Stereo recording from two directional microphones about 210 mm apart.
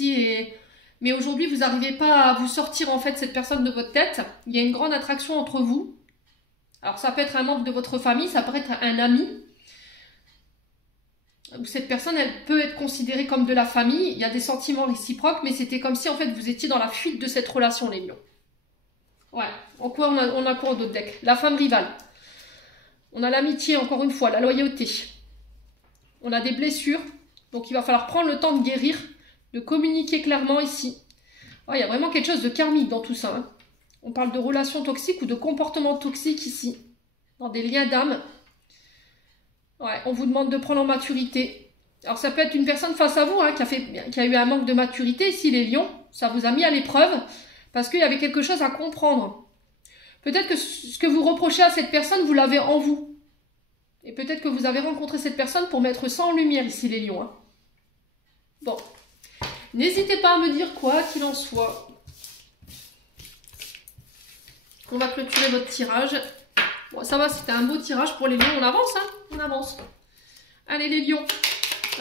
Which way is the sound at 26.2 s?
55° left (ahead or behind).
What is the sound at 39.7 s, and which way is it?
A woman's voice, 50° left (ahead or behind).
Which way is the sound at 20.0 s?
55° left (ahead or behind).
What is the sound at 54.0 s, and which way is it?
A woman's voice, 50° left (ahead or behind).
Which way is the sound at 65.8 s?
55° left (ahead or behind).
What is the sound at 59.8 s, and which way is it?
A woman's voice, 55° left (ahead or behind).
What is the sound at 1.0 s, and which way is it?
Speech, 55° left (ahead or behind).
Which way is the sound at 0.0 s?
55° left (ahead or behind).